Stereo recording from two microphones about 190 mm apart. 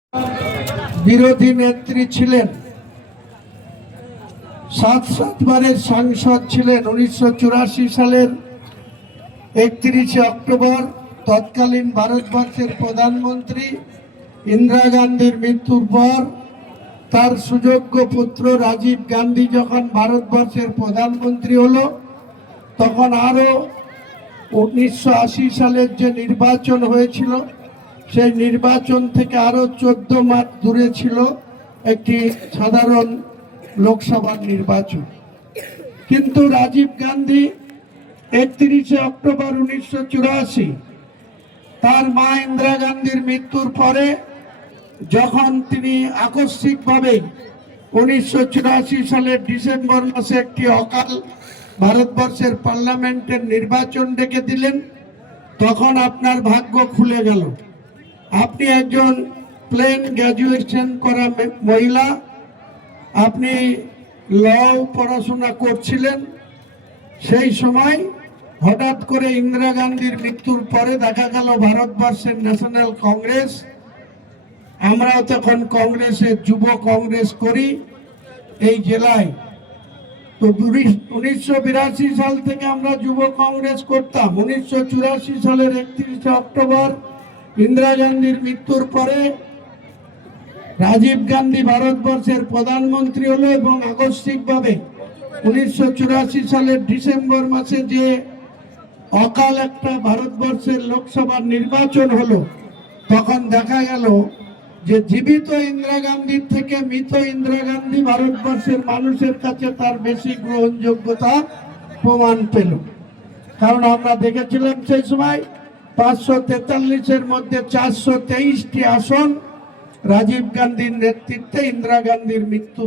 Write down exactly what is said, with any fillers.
বিরোধী নেত্রী ছিলেন, সাত সাতবারের সাংসদ ছিলেন। উনিশশো চুরাশি সালের একত্রিশে অক্টোবর তৎকালীন ভারতবর্ষের প্রধানমন্ত্রী ইন্দিরা গান্ধীর মৃত্যুর পর তার সুযোগ্য পুত্র রাজীব গান্ধী যখন ভারতবর্ষের প্রধানমন্ত্রী হলো, তখন আরও উনিশশো আশি সালের যে নির্বাচন হয়েছিল সেই নির্বাচন থেকে আরও চোদ্দ মাস দূরে ছিল একটি সাধারণ লোকসভার নির্বাচন। কিন্তু রাজীব গান্ধী একত্রিশে অক্টোবর উনিশশো চুরাশি তার মা ইন্দিরা গান্ধীর মৃত্যুর পরে যখন তিনি আকস্মিকভাবে উনিশশো চুরাশি সালের ডিসেম্বর মাসে একটি অকাল ভারতবর্ষের পার্লামেন্টের নির্বাচন ডেকে দিলেন, তখন আপনার ভাগ্য খুলে গেল। আপনি একজন প্লেন গ্র্যাজুয়েশন করা মহিলা, আপনি ল পড়াশোনা করছিলেন। সেই সময় হঠাৎ করে ইন্দিরা গান্ধীর মৃত্যুর পরে দেখা গেল ভারতবর্ষের ন্যাশনাল কংগ্রেস, আমরাও তখন কংগ্রেসের যুব কংগ্রেস করি এই জেলায়। তো উনিশশো বিরাশি সাল থেকে আমরা যুব কংগ্রেস করতাম। উনিশশো চুরাশি সালের একত্রিশে অক্টোবর ইন্দিরা গান্ধীর মৃত্যুর পরে রাজীব গান্ধী ভারতবর্ষের প্রধানমন্ত্রী হলো এবং আকস্মিকভাবে উনিশশো চুরাশি সালের ডিসেম্বর মাসে যে অকাল একটা ভারতবর্ষের লোকসভার নির্বাচন হলো, তখন দেখা গেল যে জীবিত ইন্দিরা গান্ধীর থেকে মৃত ইন্দিরা গান্ধী ভারতবর্ষের মানুষের কাছে তার বেশি গ্রহণযোগ্যতা প্রমাণ পেল। কারণ আমরা দেখেছিলাম সেই সময় পাঁচশো তেতাল্লিশের মধ্যে চারশো তেইশটি আসন রাজীব গান্ধীর নেতৃত্বে ইন্দিরা গান্ধীর মৃত্যু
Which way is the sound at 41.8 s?
45° right (ahead or behind).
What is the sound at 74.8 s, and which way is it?
A man's voice, 70° right (ahead or behind).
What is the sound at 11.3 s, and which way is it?
A man's voice, 35° right (ahead or behind).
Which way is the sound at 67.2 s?
55° right (ahead or behind).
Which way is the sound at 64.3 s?
55° right (ahead or behind).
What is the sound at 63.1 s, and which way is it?
Speech, 45° right (ahead or behind).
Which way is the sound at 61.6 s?
50° right (ahead or behind).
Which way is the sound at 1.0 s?
30° right (ahead or behind).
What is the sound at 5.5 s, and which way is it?
A man's voice, 35° right (ahead or behind).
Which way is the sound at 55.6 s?
50° right (ahead or behind).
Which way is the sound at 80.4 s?
50° right (ahead or behind).